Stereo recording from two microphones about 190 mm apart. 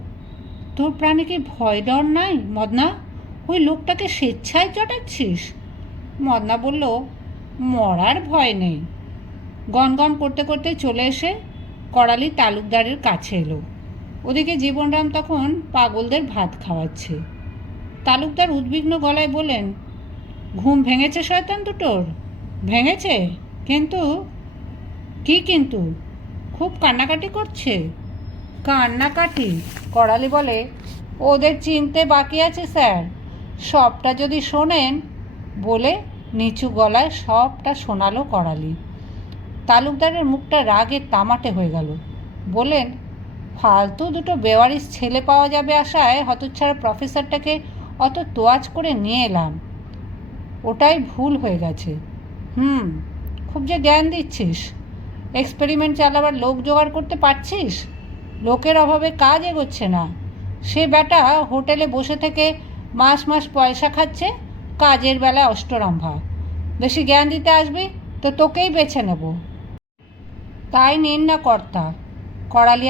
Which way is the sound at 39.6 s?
35° right (ahead or behind).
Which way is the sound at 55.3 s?
40° right (ahead or behind).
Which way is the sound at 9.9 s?
35° right (ahead or behind).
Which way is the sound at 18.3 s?
35° right (ahead or behind).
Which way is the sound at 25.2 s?
35° right (ahead or behind).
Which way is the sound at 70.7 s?
40° right (ahead or behind).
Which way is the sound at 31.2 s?
35° right (ahead or behind).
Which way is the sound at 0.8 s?
35° right (ahead or behind).